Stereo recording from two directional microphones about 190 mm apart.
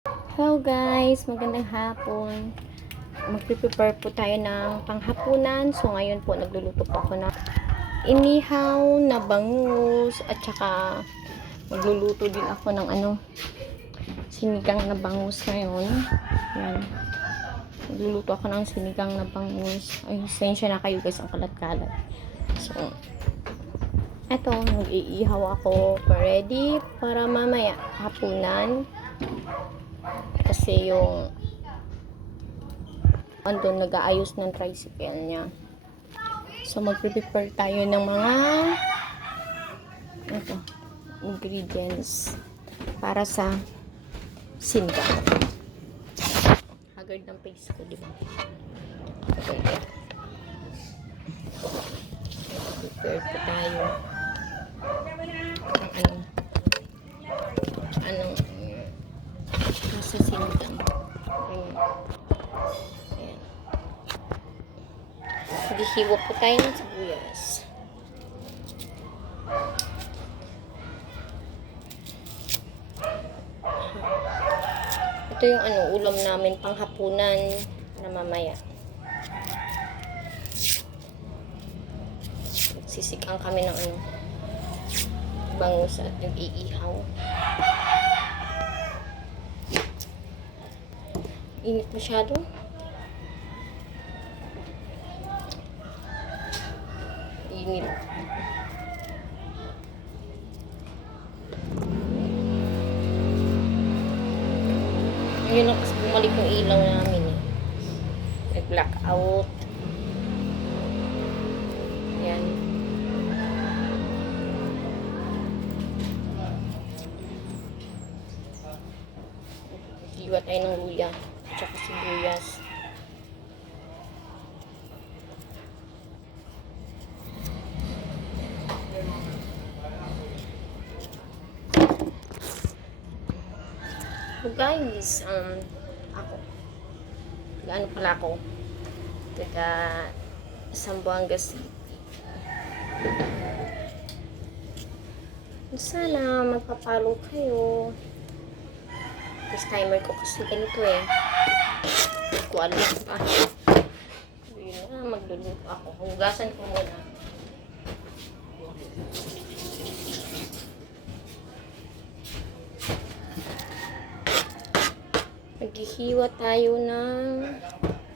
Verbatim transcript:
Hello guys, magandang hapon. Magpe-prepare po tayo ng panghapunan. So ngayon po nagluluto po ako ng inihaw na bangus at saka magluluto din ako ng ano, sinigang na bangus ngayon. Yan. Magluluto ako ng sinigang na bangus. Ay, sensya na kayo guys, ang kalat-kalat. So, eto, mag-iihaw ako ready para mamaya hapunan. Kasi yung andun nag-aayos ng tricycle niya. So mag-prepare tayo ng mga ito, ingredients para sa sinigang. Haggard ng face ko, di ba? Okay. Prepare po tayo. Ano? Anong sa sinigang. Ayan. Ayan. Hihiwa po tayo ng sibuyas. Ito yung ano, ulam namin panghapunan na mamaya. Sisikang kami ng ano, bangus at nag-iihaw. Init masyado. Init. Ngayon lang kasi bumalik yung ilaw namin eh. Nag-blackout. Yan. Iwa tayo ng luya. Tsaka sibuyas. So guys, um, ako, gaano pala ako, taga Zamboanga City. Sana magpapalo kayo. This timer ko kasi ganito eh. Hindi ko alam pa. Yun na, magluluto ako. Hugasan ko muna. Maghihiwa tayo ng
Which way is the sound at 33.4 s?
20° left (ahead or behind).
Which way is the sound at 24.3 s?
10° left (ahead or behind).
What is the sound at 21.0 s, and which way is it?
A child's voice, 10° left (ahead or behind).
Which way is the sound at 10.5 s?
Centre (ahead or behind).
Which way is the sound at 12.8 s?
20° left (ahead or behind).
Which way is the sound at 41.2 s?
15° left (ahead or behind).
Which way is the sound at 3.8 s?
10° left (ahead or behind).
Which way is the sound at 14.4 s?
5° left (ahead or behind).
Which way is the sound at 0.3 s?
15° left (ahead or behind).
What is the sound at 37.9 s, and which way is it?
A woman's voice, 25° left (ahead or behind).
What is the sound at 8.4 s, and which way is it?
Speech, 15° right (ahead or behind).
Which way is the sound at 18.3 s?
10° left (ahead or behind).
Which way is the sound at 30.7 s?
15° left (ahead or behind).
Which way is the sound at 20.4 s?
15° left (ahead or behind).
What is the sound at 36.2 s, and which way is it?
Children playing, 20° left (ahead or behind).